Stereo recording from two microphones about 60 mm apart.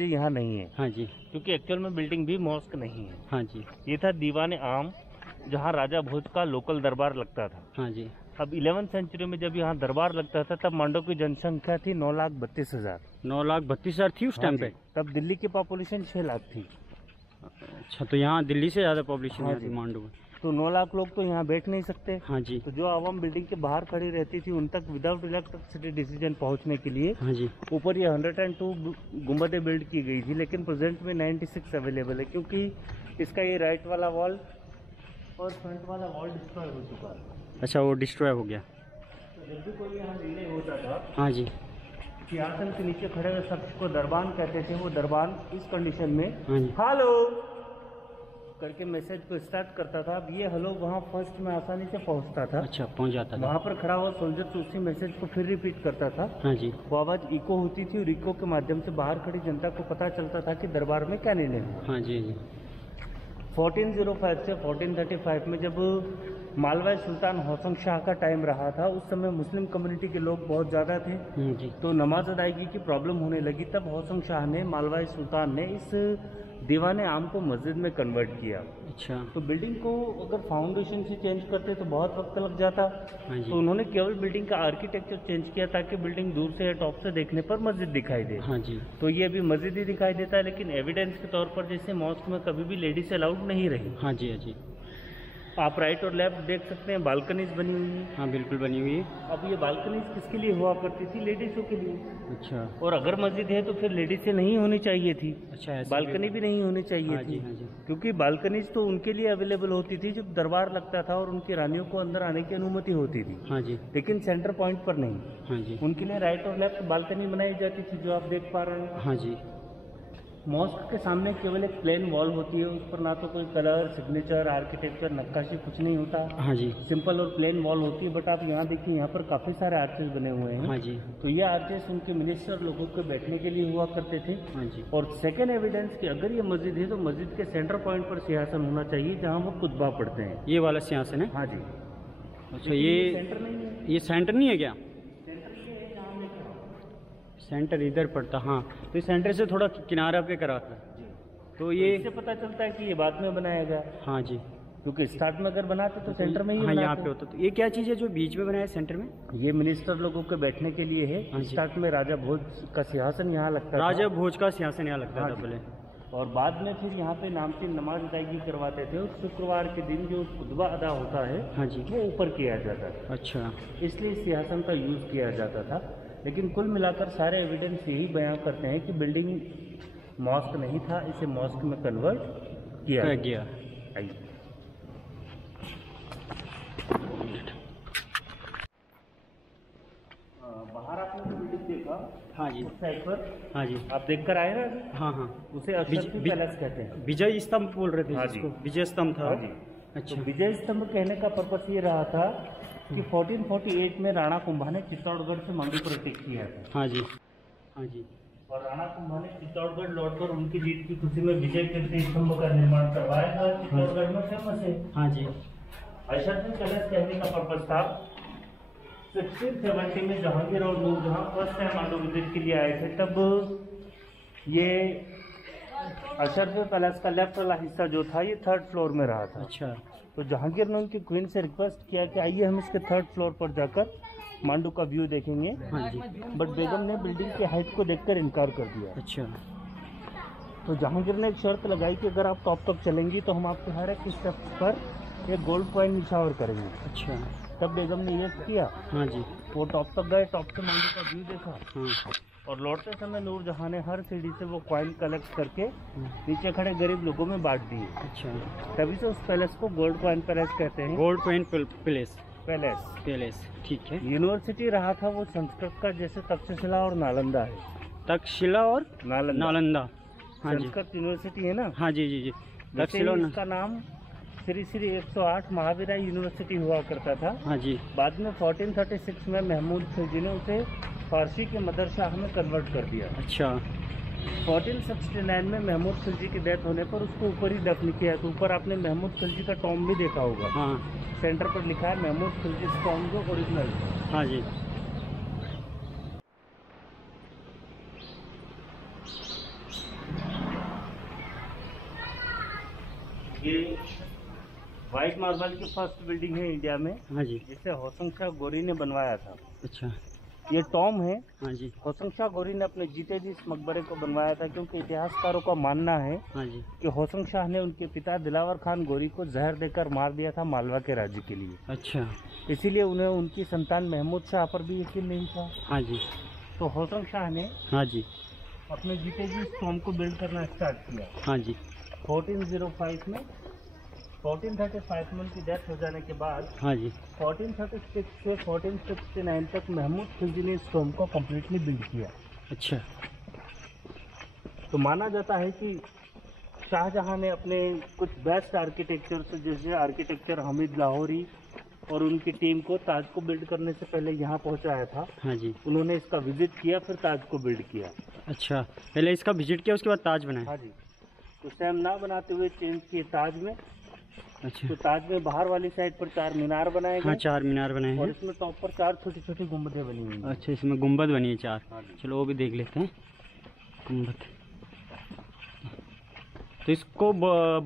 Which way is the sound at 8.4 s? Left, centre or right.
Centre.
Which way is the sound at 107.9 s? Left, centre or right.
Left.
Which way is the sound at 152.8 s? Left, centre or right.
Right.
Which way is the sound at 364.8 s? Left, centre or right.
Right.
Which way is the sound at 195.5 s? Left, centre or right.
Right.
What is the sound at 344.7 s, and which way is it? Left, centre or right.
Speech, right.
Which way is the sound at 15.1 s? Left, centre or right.
Left.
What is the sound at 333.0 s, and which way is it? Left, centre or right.
Speech, centre.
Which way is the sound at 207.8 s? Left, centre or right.
Centre.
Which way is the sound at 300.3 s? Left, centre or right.
Centre.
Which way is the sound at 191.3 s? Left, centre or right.
Centre.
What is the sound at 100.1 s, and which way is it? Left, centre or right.
A man's voice, right.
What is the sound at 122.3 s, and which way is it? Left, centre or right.
A man's voice, right.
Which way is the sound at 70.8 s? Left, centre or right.
Left.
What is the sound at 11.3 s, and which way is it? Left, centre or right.
Speech, left.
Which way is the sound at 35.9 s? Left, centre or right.
Left.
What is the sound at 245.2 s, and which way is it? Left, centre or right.
Speech, left.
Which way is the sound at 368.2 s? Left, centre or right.
Right.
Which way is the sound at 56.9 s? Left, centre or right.
Left.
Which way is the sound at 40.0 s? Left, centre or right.
Right.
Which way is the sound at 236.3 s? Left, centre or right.
Left.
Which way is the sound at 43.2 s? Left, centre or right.
Left.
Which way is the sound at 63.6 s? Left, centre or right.
Left.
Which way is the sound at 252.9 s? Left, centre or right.
Left.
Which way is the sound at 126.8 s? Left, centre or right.
Right.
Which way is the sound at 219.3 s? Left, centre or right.
Centre.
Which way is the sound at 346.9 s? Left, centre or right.
Right.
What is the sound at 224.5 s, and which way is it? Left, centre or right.
Speech, left.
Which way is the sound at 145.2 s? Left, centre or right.
Right.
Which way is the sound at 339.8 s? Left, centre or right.
Right.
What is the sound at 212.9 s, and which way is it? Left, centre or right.
Music, centre.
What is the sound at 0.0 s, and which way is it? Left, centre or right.
A man's voice, left.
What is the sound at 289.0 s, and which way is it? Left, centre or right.
Speech, left.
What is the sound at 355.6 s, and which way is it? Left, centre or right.
A man's voice, right.